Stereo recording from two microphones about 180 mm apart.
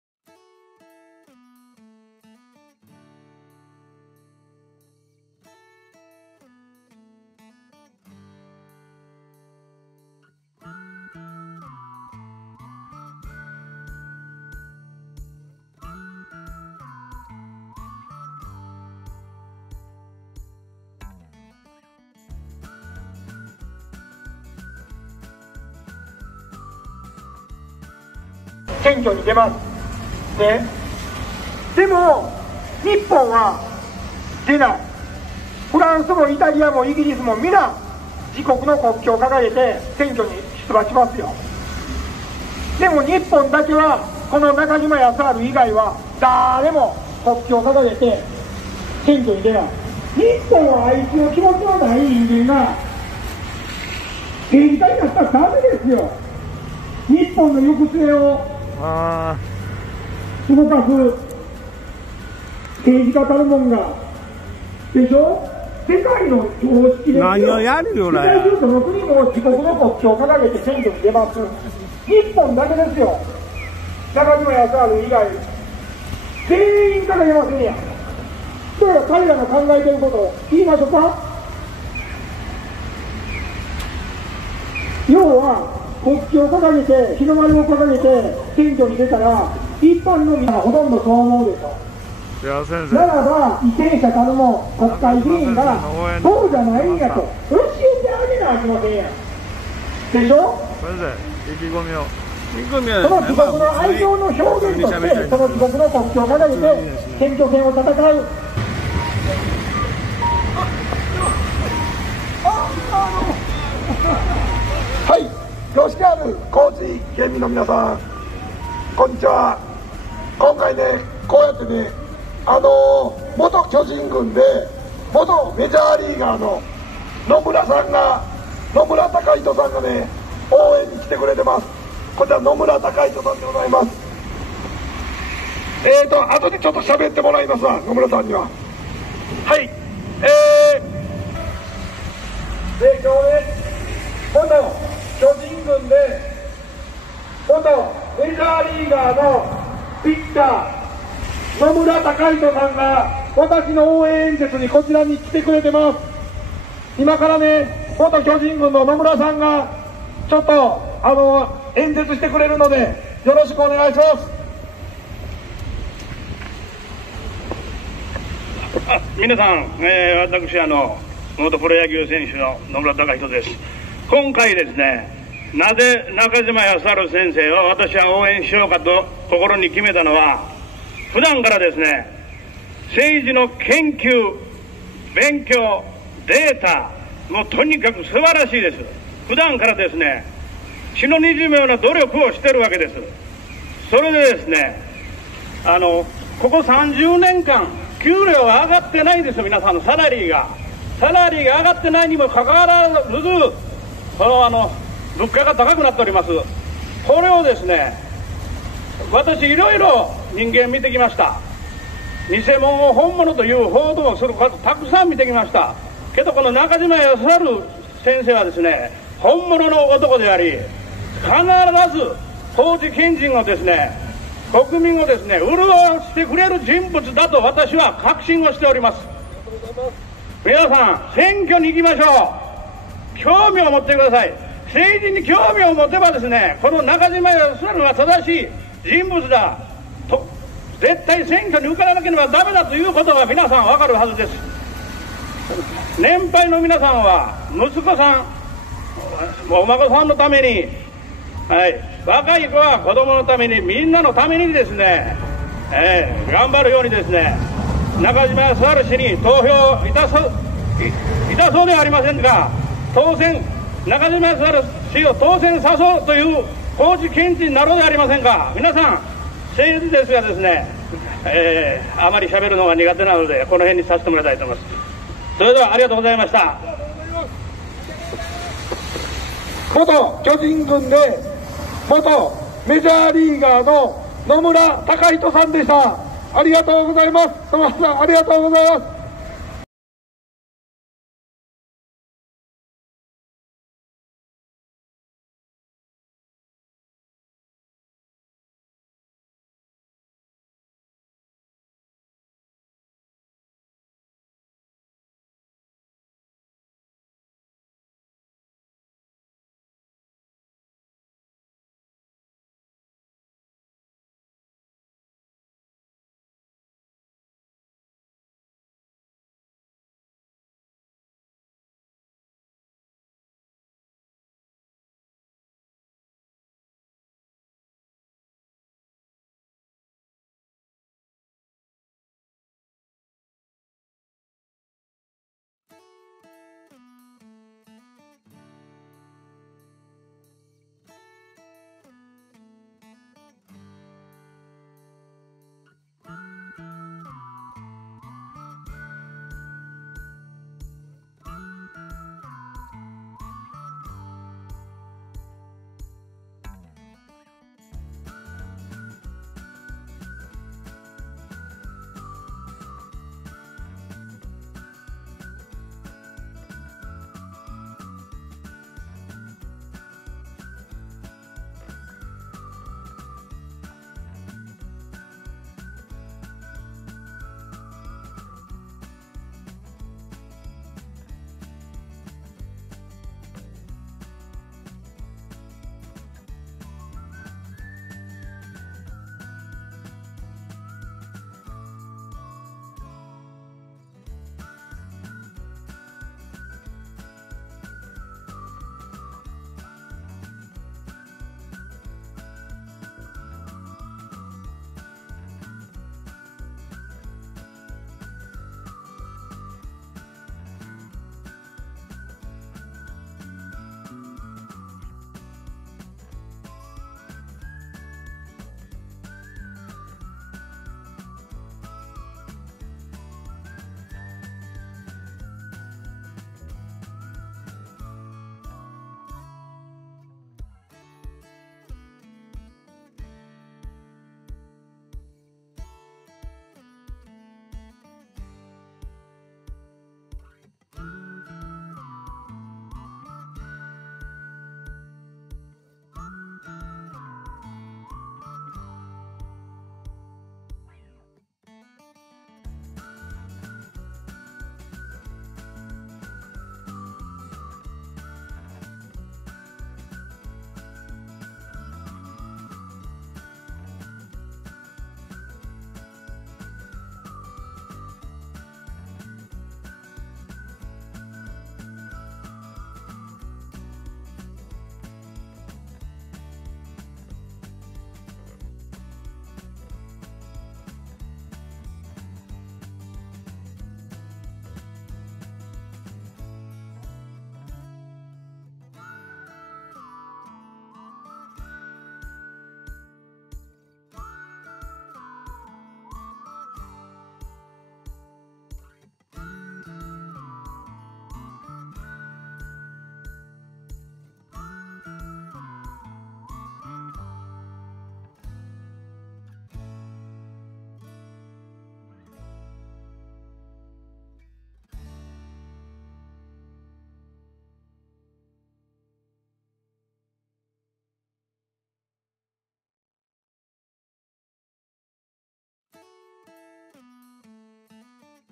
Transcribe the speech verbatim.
選挙に出ます。ね。でも、日本は出ない。フランスもイタリアもイギリスも皆、自国の国旗を掲げて選挙に出馬しますよ。でも日本だけは、この中島康治以外は、誰も国旗を掲げて選挙に出ない。日本は愛知の気持ちのない人間が、政治家になったらダメですよ。日本の行く末をあ動かす政治家たるもんがでしょ。世界の常識ですよ。何をやるよな。世界中どの国も自国の国旗を掲げて選挙に出ます。日本だけですよ。中島康治以外全員掲げませんやん。それが彼らの考えていることを言いましょうか。要は国旗を掲げて、日の丸を掲げて選挙に出たら、一般の皆がほとんどそう思うでしょ。いや先生ならば、為政者たるも国会議員が、そうじゃないんやと、教えてあげなあきませんやん。でしょ先生、意気込みを。その自国の愛情の表現として、その自国の国旗を掲げて、選挙戦を戦う。はい。吉川ある高知県民の皆さん、こんにちは。今回ね、こうやってね、あのー、元巨人軍で元メジャーリーガーの野村さんが野村隆人さんがね、応援に来てくれてます。こちら野村隆人さんでございます。えーと後にちょっと喋ってもらいますわ、野村さんには。はい、えーで今日ね、元巨人軍で元メジャーリーガーのピッチャー野村隆人さんが私の応援演説にこちらに来てくれてます。今からね、元巨人軍の野村さんがちょっとあの演説してくれるのでよろしくお願いします。皆さん、えー、私あの元プロ野球選手の野村隆人です。今回ですね、なぜ中島康治先生を私は応援しようかと心に決めたのは、普段からですね、政治の研究、勉強、データ、もうとにかく素晴らしいです。普段からですね、血の滲むような努力をしてるわけです。それでですね、あのここさんじゅうねんかん給料が上がってないんですよ。皆さんのサラリーがサラリーが上がってないにもかかわらず、そのあの物価が高くなっております。これをですね、私いろいろ人間見てきました。偽物を本物という報道をすることたくさん見てきました。けどこの中島康治先生はですね、本物の男であり、必ず高知県人をですね、国民をですね、潤わせてくれる人物だと私は確信をしております。皆さん、選挙に行きましょう。興味を持ってください。政治に興味を持てばですね、この中島康治が正しい人物だと、絶対選挙に受からなければダメだということが皆さん分かるはずです。年配の皆さんは息子さん、お孫さんのために、はい、若い子は子供のために、みんなのためにですね、えー、頑張るようにですね、中島康治氏に投票いたそ い, いたそうではありませんか。当選、中島康治氏を当選さそうという高知県知になろうではありませんか。皆さん、誠実ですがですね、えー、あまり喋るのが苦手なのでこの辺にさせてもらいたいと思います。 それではありがとうございました。元巨人軍で元メジャーリーガーの野村隆人さんでした。ありがとうございます。野村さん、ありがとうございます。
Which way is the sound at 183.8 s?
60° left (ahead or behind).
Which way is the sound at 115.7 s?
25° left (ahead or behind).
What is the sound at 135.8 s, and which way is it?
A man's voice, 45° left (ahead or behind).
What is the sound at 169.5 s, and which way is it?
A man's voice, 55° left (ahead or behind).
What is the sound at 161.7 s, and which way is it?
A man's voice, 40° left (ahead or behind).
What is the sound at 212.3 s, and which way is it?
A man's voice, 35° left (ahead or behind).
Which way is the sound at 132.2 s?
40° left (ahead or behind).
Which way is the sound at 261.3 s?
40° left (ahead or behind).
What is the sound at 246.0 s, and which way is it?
A man's voice, 40° left (ahead or behind).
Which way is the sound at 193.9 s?
50° left (ahead or behind).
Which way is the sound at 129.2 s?
25° left (ahead or behind).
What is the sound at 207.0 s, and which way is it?
Speech, 35° left (ahead or behind).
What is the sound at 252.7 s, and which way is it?
Speech, 40° left (ahead or behind).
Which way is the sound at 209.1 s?
35° left (ahead or behind).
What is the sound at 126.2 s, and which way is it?
Speech, 35° left (ahead or behind).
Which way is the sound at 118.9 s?
25° left (ahead or behind).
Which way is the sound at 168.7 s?
30° left (ahead or behind).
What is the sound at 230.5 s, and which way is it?
A man's voice, 40° left (ahead or behind).